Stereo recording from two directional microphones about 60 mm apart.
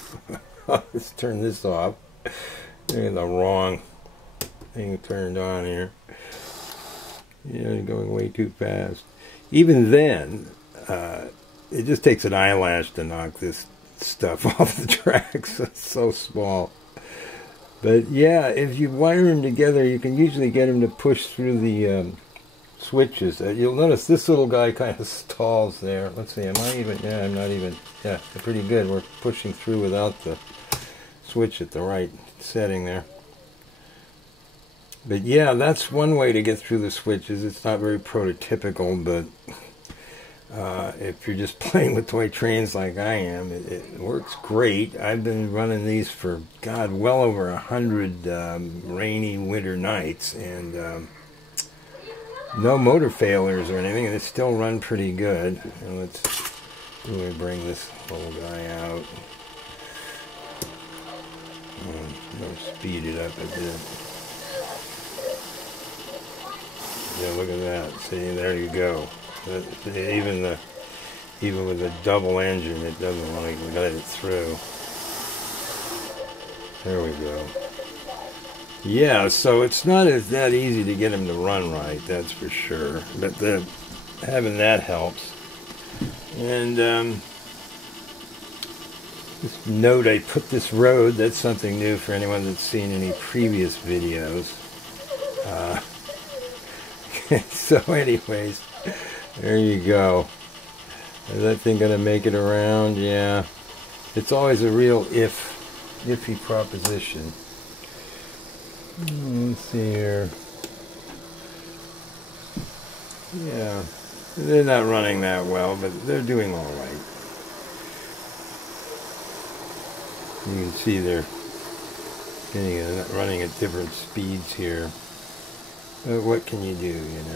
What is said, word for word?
Let's turn this off. Getting the wrong thing turned on here. You know, going way too fast. Even then, uh, it just takes an eyelash to knock this stuff off the tracks. It's so small. But yeah, if you wire them together, you can usually get them to push through the um, switches. Uh, you'll notice this little guy kind of stalls there. Let's see, am I even? Yeah, I'm not even. Yeah, pretty good. We're pushing through without the switch at the right setting there. But yeah, that's one way to get through the switches. It's not very prototypical, but uh, if you're just playing with toy trains like I am, it, it works great. I've been running these for, God, well over a hundred um, rainy winter nights, and um, no motor failures or anything, and it still run pretty good. And let's let me bring this little guy out. Um, I'll speed it up a bit. Yeah, look at that. See, there you go. Even the even with a double engine, it doesn't want to let it through. There we go. Yeah, so it's not as that easy to get them to run right, that's for sure. But the having that helps. And um, just note, I put this road. That's something new for anyone that's seen any previous videos. Uh, so anyways, there you go. Is that thing gonna make it around? Yeah. It's always a real if iffy proposition. Let's see here. Yeah. They're not running that well, but they're doing all right. You can see they're getting running at different speeds here. But what can you do, you know?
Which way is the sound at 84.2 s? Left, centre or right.
Centre.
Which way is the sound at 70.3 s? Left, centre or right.
Left.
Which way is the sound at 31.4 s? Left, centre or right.
Left.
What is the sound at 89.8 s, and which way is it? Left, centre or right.
Speech, left.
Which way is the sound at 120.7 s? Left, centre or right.
Left.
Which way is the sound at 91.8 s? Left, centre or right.
Centre.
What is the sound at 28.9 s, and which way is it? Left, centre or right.
Speech, left.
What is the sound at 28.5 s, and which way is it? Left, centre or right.
Speech, left.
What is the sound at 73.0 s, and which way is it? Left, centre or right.
Speech, left.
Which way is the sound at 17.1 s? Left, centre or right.
Left.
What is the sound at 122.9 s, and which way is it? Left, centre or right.
Speech, centre.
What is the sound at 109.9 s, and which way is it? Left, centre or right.
Speech, centre.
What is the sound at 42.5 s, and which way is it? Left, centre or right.
Speech, left.